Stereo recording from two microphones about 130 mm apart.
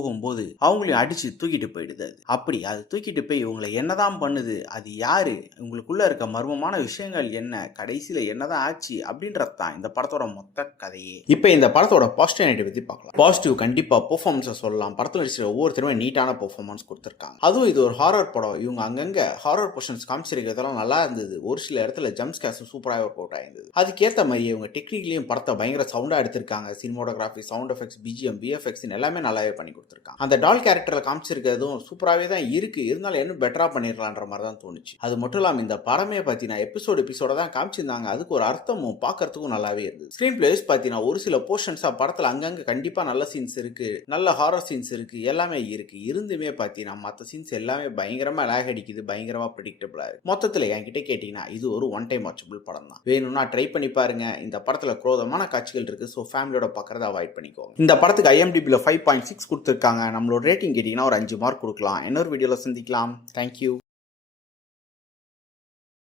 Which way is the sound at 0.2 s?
30° left (ahead or behind).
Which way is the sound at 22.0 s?
35° left (ahead or behind).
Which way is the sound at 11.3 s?
50° left (ahead or behind).